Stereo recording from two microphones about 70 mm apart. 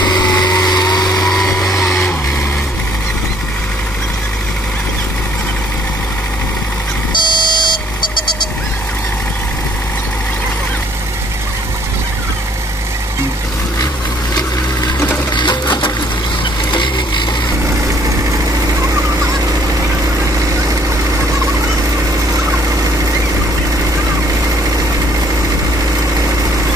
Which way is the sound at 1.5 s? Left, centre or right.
Left.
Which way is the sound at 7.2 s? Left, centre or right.
Left.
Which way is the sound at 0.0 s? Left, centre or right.
Left.